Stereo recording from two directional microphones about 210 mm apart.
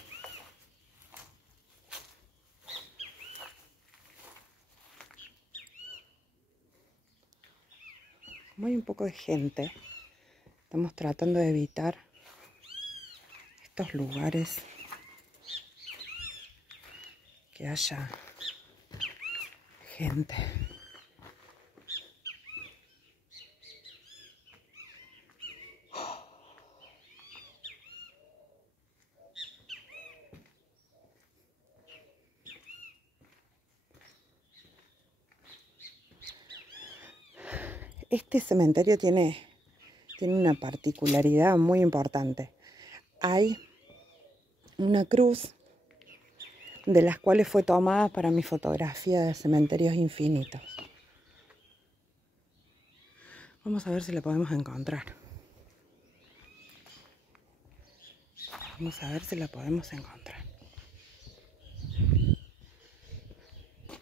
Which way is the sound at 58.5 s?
Centre (ahead or behind).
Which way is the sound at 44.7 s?
20° right (ahead or behind).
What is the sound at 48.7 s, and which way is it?
Speech, 15° right (ahead or behind).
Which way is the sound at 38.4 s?
20° right (ahead or behind).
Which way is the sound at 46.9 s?
10° right (ahead or behind).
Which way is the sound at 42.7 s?
15° right (ahead or behind).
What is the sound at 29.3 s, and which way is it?
Owl, centre (ahead or behind).